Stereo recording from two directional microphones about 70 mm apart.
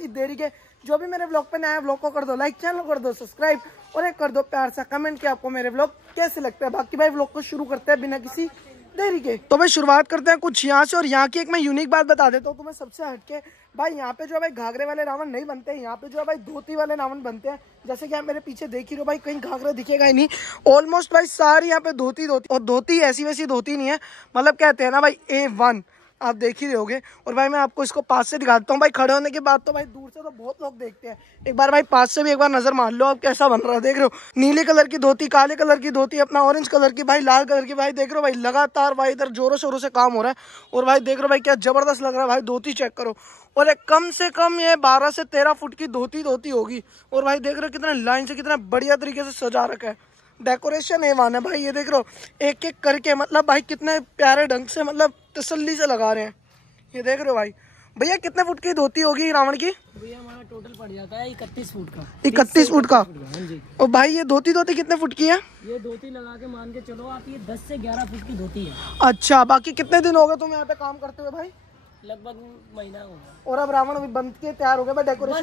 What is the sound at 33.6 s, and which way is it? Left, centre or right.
Speech, left.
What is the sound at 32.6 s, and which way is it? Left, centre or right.
Speech, centre.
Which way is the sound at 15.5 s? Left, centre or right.
Left.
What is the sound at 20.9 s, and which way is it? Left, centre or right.
Speech, left.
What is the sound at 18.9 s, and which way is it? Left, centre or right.
Speech, centre.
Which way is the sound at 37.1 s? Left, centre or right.
Left.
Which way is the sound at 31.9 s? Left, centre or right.
Centre.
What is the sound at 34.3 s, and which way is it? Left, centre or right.
Speech, centre.